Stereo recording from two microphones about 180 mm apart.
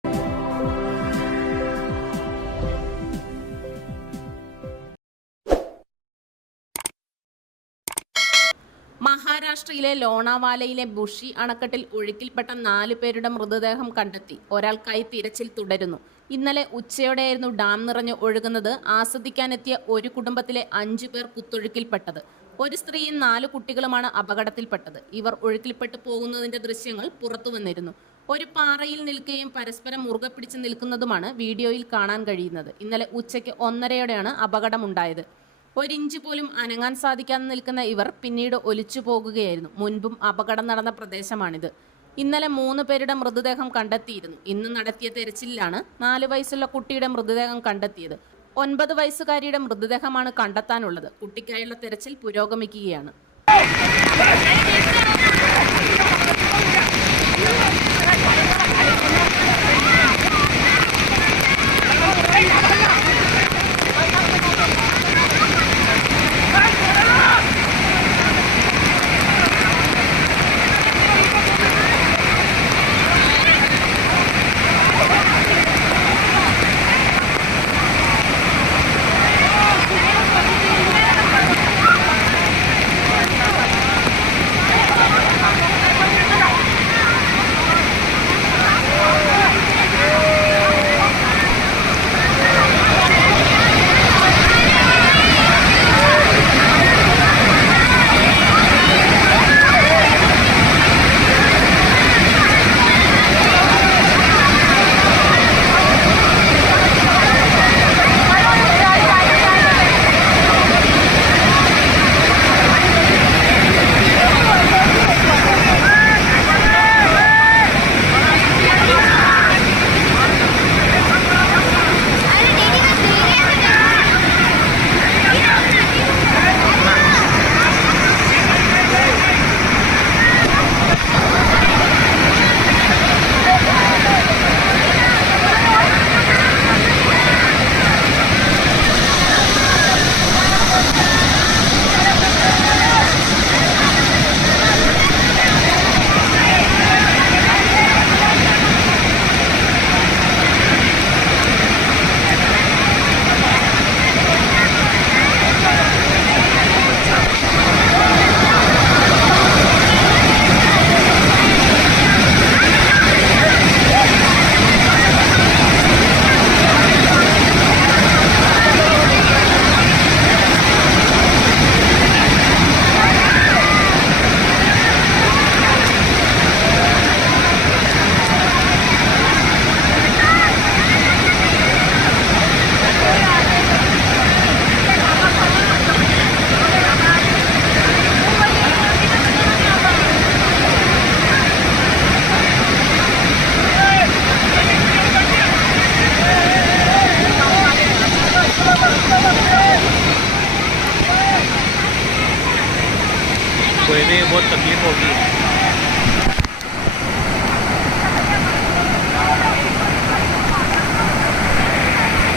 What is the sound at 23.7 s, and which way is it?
A woman's voice, 65° right (ahead or behind).